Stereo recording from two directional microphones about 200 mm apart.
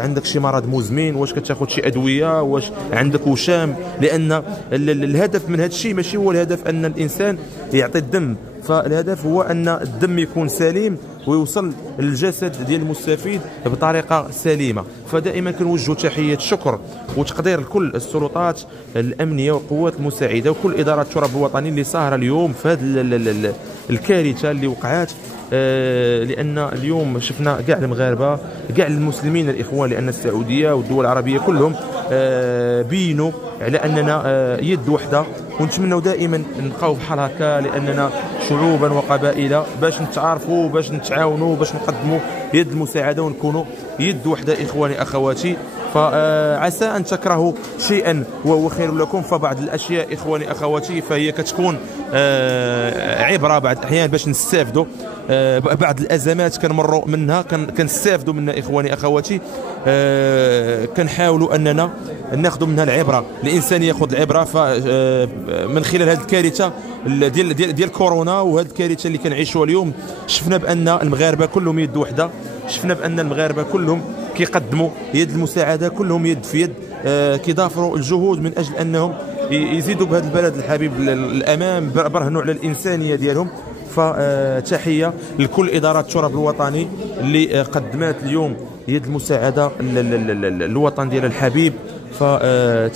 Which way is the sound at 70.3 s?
25° right (ahead or behind).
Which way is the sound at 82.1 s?
10° left (ahead or behind).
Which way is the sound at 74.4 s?
5° right (ahead or behind).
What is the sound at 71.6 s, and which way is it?
A man's voice, 5° right (ahead or behind).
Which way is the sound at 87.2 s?
30° left (ahead or behind).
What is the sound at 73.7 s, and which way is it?
A man's voice, 15° left (ahead or behind).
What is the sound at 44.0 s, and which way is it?
Speech, 5° left (ahead or behind).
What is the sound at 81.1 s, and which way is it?
Speech, 25° right (ahead or behind).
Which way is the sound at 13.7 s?
10° left (ahead or behind).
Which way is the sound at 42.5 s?
10° left (ahead or behind).